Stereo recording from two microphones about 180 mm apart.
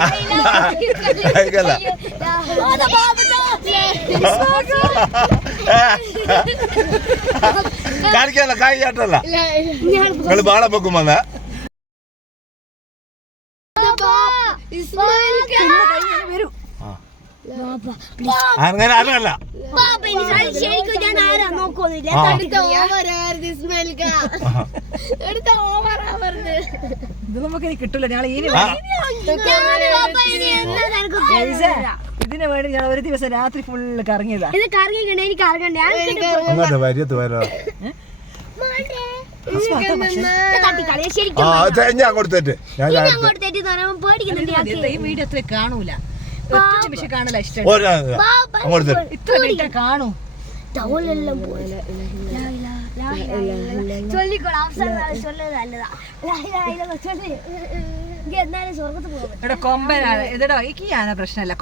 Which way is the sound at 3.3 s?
40° right (ahead or behind).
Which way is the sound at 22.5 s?
50° right (ahead or behind).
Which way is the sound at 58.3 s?
30° right (ahead or behind).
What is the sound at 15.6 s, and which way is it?
Children playing, 50° right (ahead or behind).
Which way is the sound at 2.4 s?
40° right (ahead or behind).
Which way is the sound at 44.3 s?
45° right (ahead or behind).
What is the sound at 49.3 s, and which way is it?
Speech, 45° right (ahead or behind).